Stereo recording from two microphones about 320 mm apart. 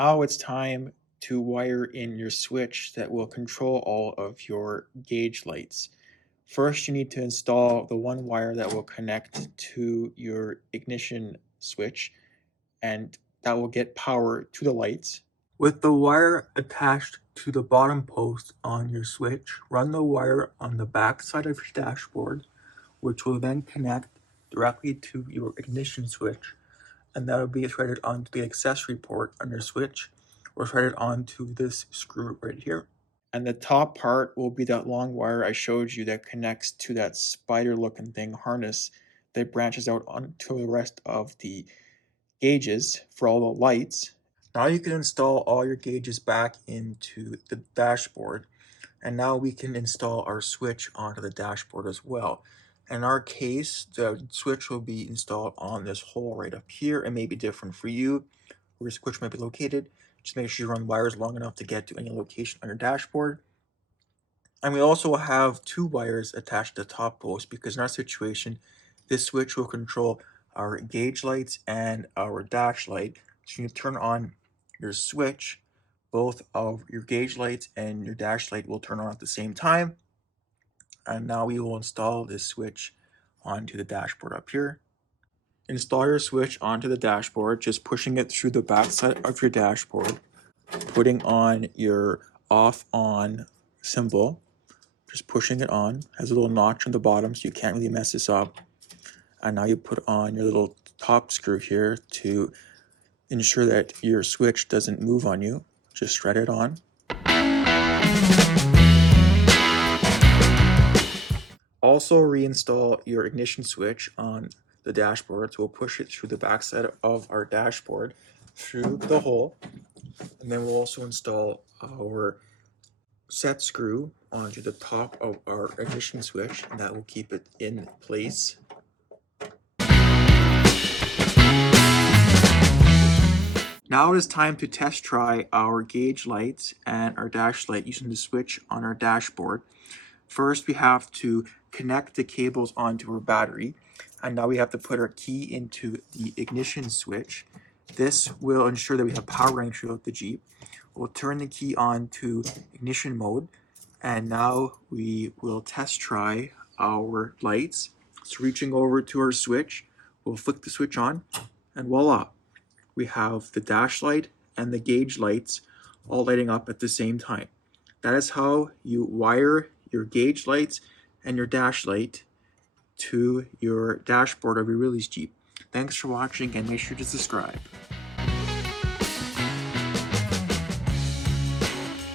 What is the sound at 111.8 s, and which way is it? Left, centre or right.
Speech, right.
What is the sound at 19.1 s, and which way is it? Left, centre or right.
Speech, centre.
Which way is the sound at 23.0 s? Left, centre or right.
Centre.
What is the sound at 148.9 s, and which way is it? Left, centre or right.
Speech, centre.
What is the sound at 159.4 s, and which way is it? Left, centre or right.
Speech, centre.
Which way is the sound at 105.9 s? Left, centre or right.
Centre.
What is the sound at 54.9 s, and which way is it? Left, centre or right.
Speech, centre.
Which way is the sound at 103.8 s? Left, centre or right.
Right.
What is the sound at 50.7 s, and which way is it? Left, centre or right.
Speech, centre.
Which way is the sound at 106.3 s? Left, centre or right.
Right.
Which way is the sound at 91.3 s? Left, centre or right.
Right.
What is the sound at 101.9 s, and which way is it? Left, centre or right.
Speech, centre.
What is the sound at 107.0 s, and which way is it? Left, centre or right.
Music, centre.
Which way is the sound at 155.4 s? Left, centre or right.
Centre.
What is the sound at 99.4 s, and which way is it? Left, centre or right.
Speech, right.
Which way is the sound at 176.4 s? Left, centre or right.
Centre.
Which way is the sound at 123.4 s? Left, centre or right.
Right.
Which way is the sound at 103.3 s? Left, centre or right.
Centre.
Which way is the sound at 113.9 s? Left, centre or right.
Right.